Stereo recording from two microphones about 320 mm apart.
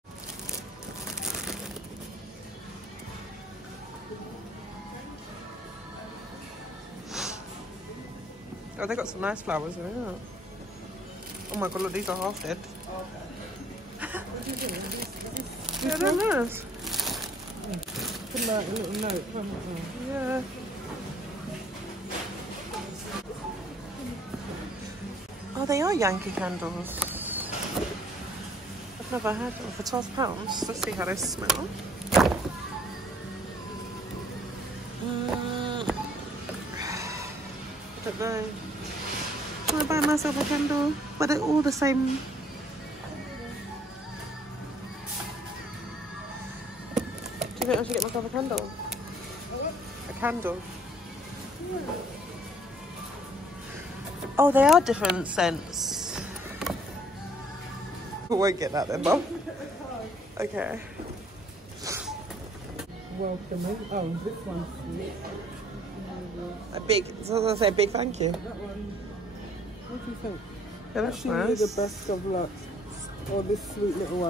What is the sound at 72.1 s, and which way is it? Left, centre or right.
Speech, left.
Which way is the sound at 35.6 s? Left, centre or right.
Centre.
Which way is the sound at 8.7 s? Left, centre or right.
Centre.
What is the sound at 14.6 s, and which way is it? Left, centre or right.
Speech, right.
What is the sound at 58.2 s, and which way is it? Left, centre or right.
Speech, centre.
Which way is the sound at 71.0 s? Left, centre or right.
Centre.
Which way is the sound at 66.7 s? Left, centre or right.
Centre.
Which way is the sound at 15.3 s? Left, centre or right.
Centre.